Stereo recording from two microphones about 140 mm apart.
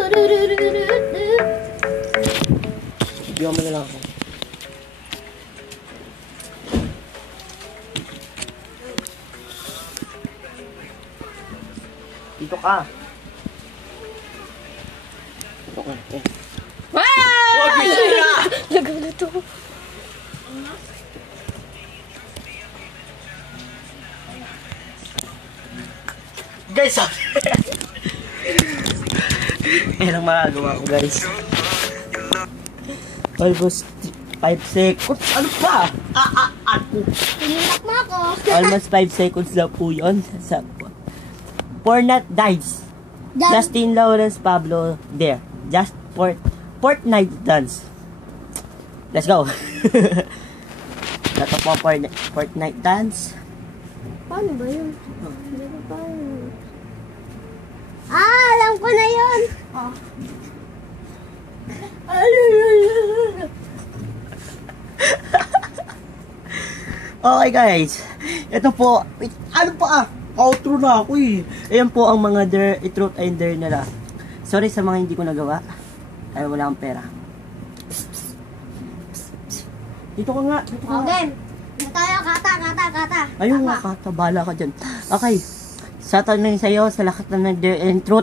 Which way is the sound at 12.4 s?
10° right (ahead or behind).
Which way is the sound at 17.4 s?
20° right (ahead or behind).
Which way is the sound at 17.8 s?
30° right (ahead or behind).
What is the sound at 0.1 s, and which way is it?
Music, 15° left (ahead or behind).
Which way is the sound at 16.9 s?
30° right (ahead or behind).